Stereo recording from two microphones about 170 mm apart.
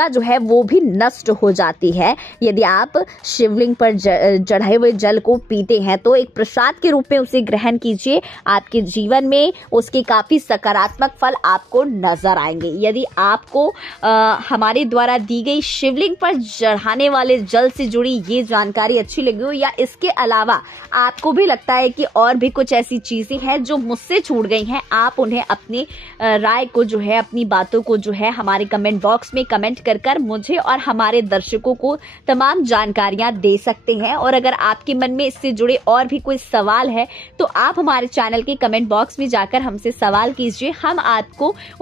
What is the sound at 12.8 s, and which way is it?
A woman's voice, 10° right (ahead or behind).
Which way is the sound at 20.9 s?
15° right (ahead or behind).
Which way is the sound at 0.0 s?
15° left (ahead or behind).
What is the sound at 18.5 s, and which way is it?
A woman's voice, 20° right (ahead or behind).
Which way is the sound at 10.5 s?
15° right (ahead or behind).